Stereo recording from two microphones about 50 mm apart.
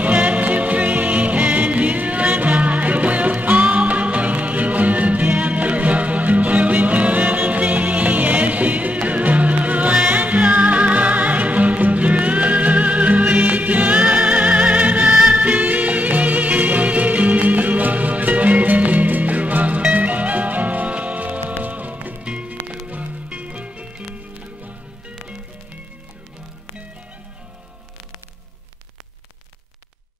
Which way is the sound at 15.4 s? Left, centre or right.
Right.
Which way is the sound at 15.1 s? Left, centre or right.
Centre.